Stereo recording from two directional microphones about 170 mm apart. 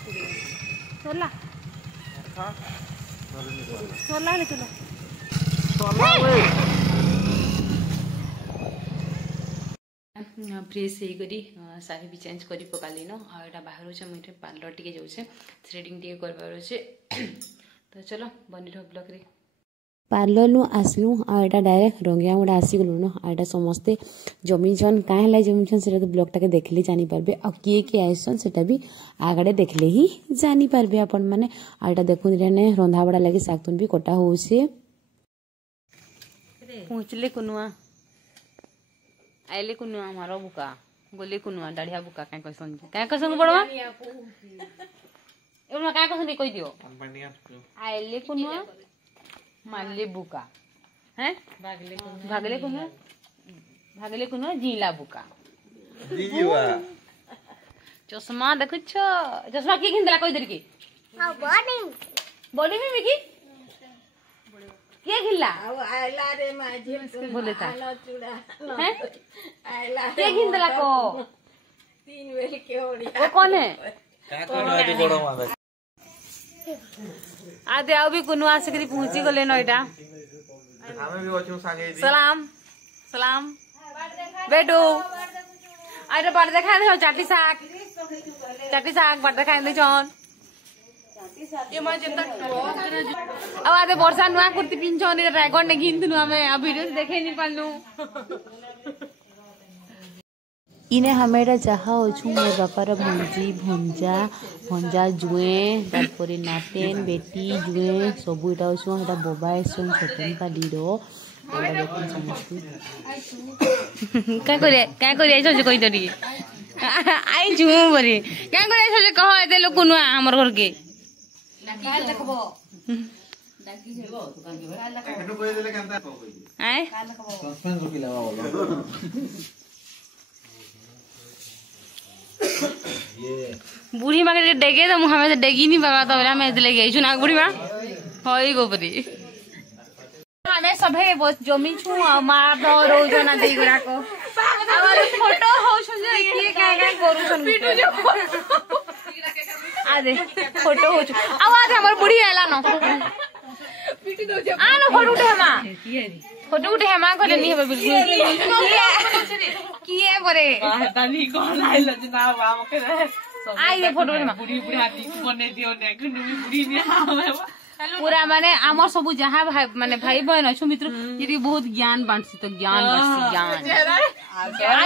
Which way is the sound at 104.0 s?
40° right (ahead or behind).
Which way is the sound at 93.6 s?
10° right (ahead or behind).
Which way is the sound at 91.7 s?
20° left (ahead or behind).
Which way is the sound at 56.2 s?
90° left.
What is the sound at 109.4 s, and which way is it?
Speech, 35° right (ahead or behind).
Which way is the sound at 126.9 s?
45° left (ahead or behind).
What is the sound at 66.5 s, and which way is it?
Speech, 25° left (ahead or behind).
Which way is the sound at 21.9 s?
40° right (ahead or behind).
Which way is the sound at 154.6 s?
Centre (ahead or behind).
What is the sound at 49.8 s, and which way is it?
A woman's voice, 5° right (ahead or behind).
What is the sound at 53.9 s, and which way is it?
A woman's voice, 10° left (ahead or behind).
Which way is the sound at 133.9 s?
Centre (ahead or behind).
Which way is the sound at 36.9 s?
10° right (ahead or behind).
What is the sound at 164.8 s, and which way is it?
A woman's voice, 75° left (ahead or behind).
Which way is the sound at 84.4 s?
15° right (ahead or behind).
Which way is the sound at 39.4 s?
Centre (ahead or behind).